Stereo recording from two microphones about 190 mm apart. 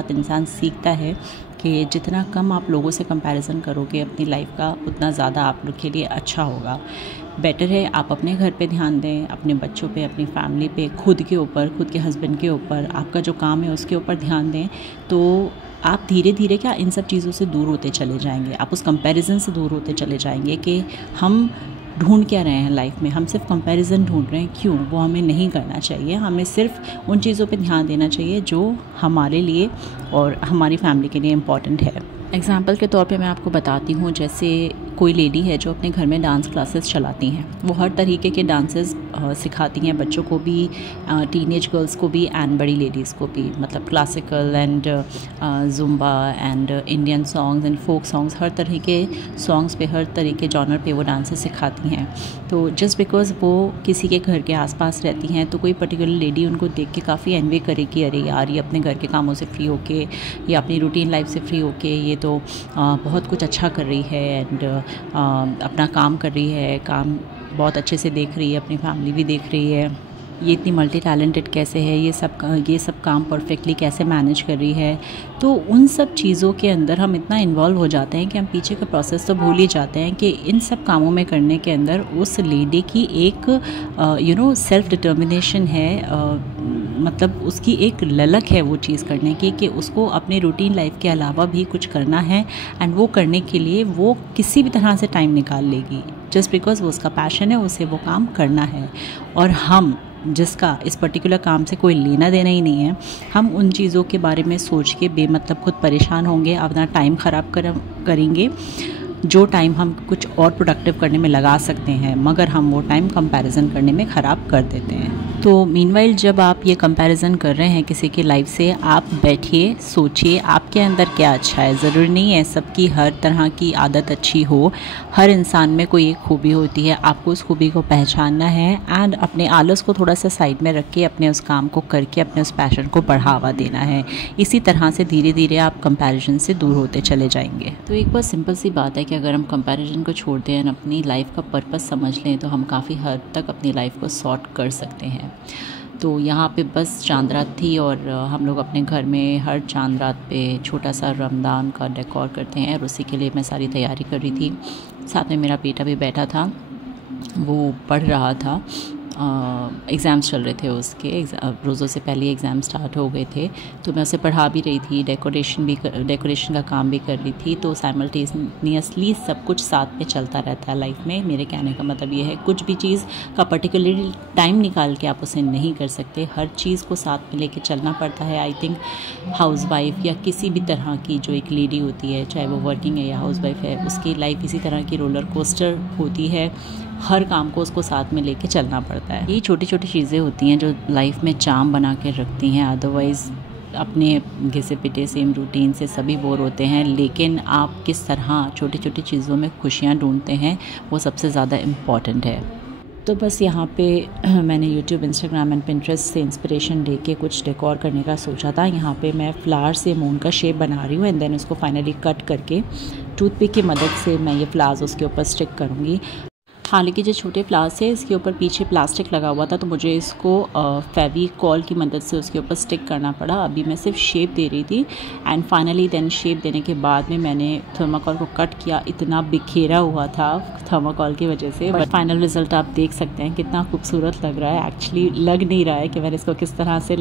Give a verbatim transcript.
इंसान सीखता है कि जितना कम आप लोगों से कंपैरिजन करोगे अपनी लाइफ का, उतना ज़्यादा आप लोग के लिए अच्छा होगा। बेटर है आप अपने घर पे ध्यान दें, अपने बच्चों पे, अपनी फैमिली पे, खुद के ऊपर, खुद के हस्बैंड के ऊपर, आपका जो काम है उसके ऊपर ध्यान दें, तो आप धीरे धीरे क्या इन सब चीज़ों से दूर होते चले जाएंगे। आप उस कंपैरिजन से दूर होते चले जाएंगे कि हम ढूंढ क्या रहे हैं लाइफ में, हम सिर्फ कंपैरिजन ढूंढ रहे हैं। क्यों? वो हमें नहीं करना चाहिए। हमें सिर्फ उन चीज़ों पे ध्यान देना चाहिए जो हमारे लिए और हमारी फैमिली के लिए इम्पॉर्टेंट है। एग्ज़ाम्पल के तौर पे मैं आपको बताती हूँ, जैसे कोई लेडी है जो अपने घर में डांस क्लासेस चलाती हैं। वो हर तरीके के डांसेस सिखाती हैं, बच्चों को भी, टीनेज गर्ल्स को भी एंड बड़ी लेडीज़ को भी। मतलब classical and Zumba and Indian songs and folk songs, हर तरह के सॉन्ग्स पे, हर तरह के जॉनर पे वो डांसेस सिखाती हैं। तो जस्ट बिकॉज़ वो किसी के घर के आसपास रहती हैं तो कोई पर्टिकुलर लेडी उनको देख के काफ़ी एनवे करेगी, अरे यार ये अपने घर के कामों से फ्री होके या अपनी रूटीन लाइफ से फ्री होके ये तो आ, बहुत कुछ अच्छा कर रही है एंड अपना काम कर रही है, काम बहुत अच्छे से देख रही है, अपनी फैमिली भी देख रही है, ये इतनी मल्टी टैलेंटेड कैसे है, ये सब ये सब काम परफेक्टली कैसे मैनेज कर रही है। तो उन सब चीज़ों के अंदर हम इतना इन्वॉल्व हो जाते हैं कि हम पीछे का प्रोसेस तो भूल ही जाते हैं कि इन सब कामों में करने के अंदर उस लेडी की एक यू नो सेल्फ डिटर्मिनेशन है, uh, मतलब उसकी एक ललक है वो चीज़ करने की कि उसको अपने रूटीन लाइफ के अलावा भी कुछ करना है एंड वो करने के लिए वो किसी भी तरह से टाइम निकाल लेगी, जस्ट बिकॉज़ वो उसका पैशन है, उसे वो काम करना है। और हम जिसका इस पर्टिकुलर काम से कोई लेना देना ही नहीं है, हम उन चीज़ों के बारे में सोच के बेमतलब खुद परेशान होंगे, अपना टाइम ख़राब कर करेंगे जो टाइम हम कुछ और प्रोडक्टिव करने में लगा सकते हैं, मगर हम वो टाइम कंपैरिजन करने में ख़राब कर देते हैं। तो मीनवाइल जब आप ये कंपैरिजन कर रहे हैं किसी की लाइफ से, आप बैठिए, सोचिए आपके अंदर क्या अच्छा है। ज़रूरी नहीं है सबकी हर तरह की आदत अच्छी हो, हर इंसान में कोई एक खूबी होती है, आपको उस खूबी को पहचानना है एंड अपने आलस को थोड़ा सा साइड में रख के अपने उस काम को करके अपने उस पैशन को बढ़ावा देना है। इसी तरह से धीरे धीरे आप कंपैरिजन से दूर होते चले जाएंगे। तो एक बहुत सिंपल सी बात है कि अगर हम कंपैरिजन को छोड़ दें और अपनी लाइफ का पर्पस समझ लें तो हम काफ़ी हद तक अपनी लाइफ को सॉर्ट कर सकते हैं। तो यहाँ पे बस चांद रात थी और हम लोग अपने घर में हर चांद रात पे छोटा सा रमज़ान का डेकोर करते हैं और उसी के लिए मैं सारी तैयारी कर रही थी। साथ में मेरा बेटा भी बैठा था, वो पढ़ रहा था, एग्ज़ाम्स चल रहे थे उसके, रोज़ों से पहले एग्ज़ाम स्टार्ट हो गए थे। तो मैं उसे पढ़ा भी रही थी, डेकोरेशन भी कर, डेकोरेशन का काम भी कर रही थी। तो साइमल्टेनियसली सब कुछ साथ में चलता रहता है लाइफ में। मेरे कहने का मतलब ये है कुछ भी चीज़ का पर्टिकुलरली टाइम निकाल के आप उसे नहीं कर सकते, हर चीज़ को साथ में लेके चलना पड़ता है। आई थिंक हाउसवाइफ या किसी भी तरह की जो एक लेडी होती है, चाहे वो वर्किंग है या हाउसवाइफ है, उसकी लाइफ इसी तरह की रोलर कोस्टर होती है, हर काम को उसको साथ में लेके चलना पड़ता है। ये छोटी छोटी चीज़ें होती हैं जो लाइफ में चार्म बना के रखती हैं। अदरवाइज़ अपने घिसे पिटे सेम रूटीन से सभी बोर होते हैं, लेकिन आप किस तरह छोटी छोटी चीज़ों में खुशियाँ ढूंढते हैं वो सबसे ज़्यादा इम्पॉर्टेंट है। तो बस यहाँ पे मैंने यूट्यूब, इंस्टाग्राम एंड पिंटरेस्ट से इंस्पिरेशन लेके कुछ डेकोर करने का सोचा था। यहाँ पे मैं फ्लावर से मून का शेप बना रही हूँ एंड देन उसको फाइनली कट करके टूथपिक की मदद से मैं ये फ्लावर्स उसके ऊपर स्टिक करूँगी। हालांकि जो छोटे फ्लावर्स है इसके ऊपर पीछे प्लास्टिक लगा हुआ था तो मुझे इसको फेविकॉल की मदद से उसके ऊपर स्टिक करना पड़ा। अभी मैं सिर्फ शेप दे रही थी एंड फाइनली देन शेप देने के बाद में मैंने थर्माकोल को कट किया। इतना बिखेरा हुआ था थर्माकोल की वजह से, बट फाइनल रिज़ल्ट आप देख सकते हैं कितना खूबसूरत लग रहा है। एक्चुअली लग नहीं रहा है कि मैंने इसको किस तरह से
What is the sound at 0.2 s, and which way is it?
A woman's voice, 45° right (ahead or behind).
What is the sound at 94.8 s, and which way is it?
A woman's voice, 50° right (ahead or behind).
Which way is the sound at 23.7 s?
45° right (ahead or behind).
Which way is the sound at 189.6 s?
45° right (ahead or behind).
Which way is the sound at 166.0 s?
45° right (ahead or behind).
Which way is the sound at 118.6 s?
55° right (ahead or behind).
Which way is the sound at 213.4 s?
35° right (ahead or behind).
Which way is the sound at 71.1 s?
50° right (ahead or behind).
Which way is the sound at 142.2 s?
40° right (ahead or behind).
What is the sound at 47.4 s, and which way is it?
Speech, 45° right (ahead or behind).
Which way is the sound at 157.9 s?
45° right (ahead or behind).